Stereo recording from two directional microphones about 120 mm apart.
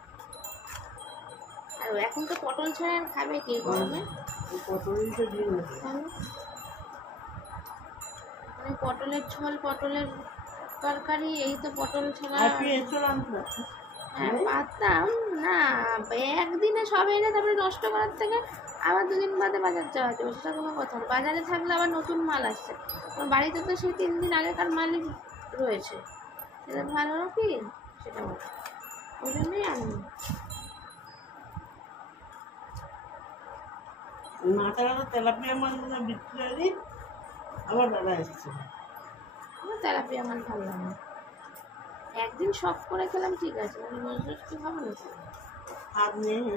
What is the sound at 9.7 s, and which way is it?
Music, 40° right (ahead or behind).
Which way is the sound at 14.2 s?
40° right (ahead or behind).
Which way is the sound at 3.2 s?
45° right (ahead or behind).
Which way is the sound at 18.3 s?
35° right (ahead or behind).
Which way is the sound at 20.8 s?
40° right (ahead or behind).